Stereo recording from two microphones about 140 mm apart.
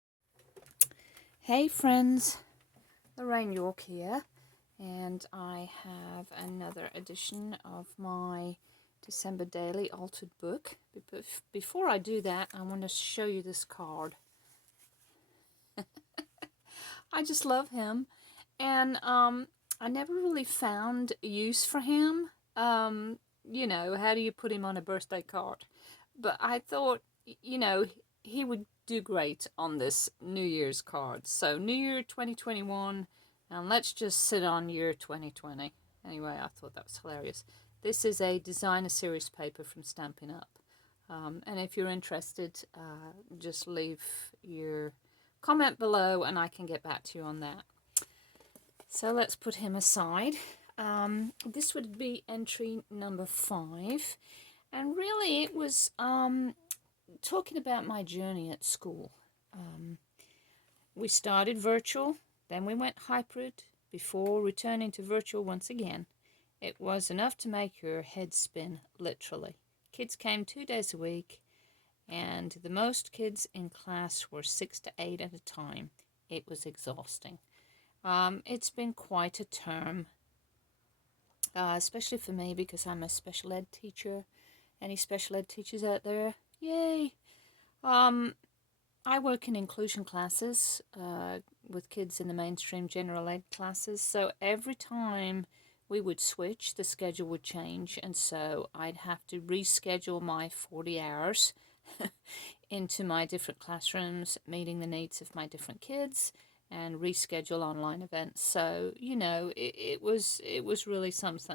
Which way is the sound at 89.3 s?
40° left (ahead or behind).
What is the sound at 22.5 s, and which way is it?
Speech, 30° left (ahead or behind).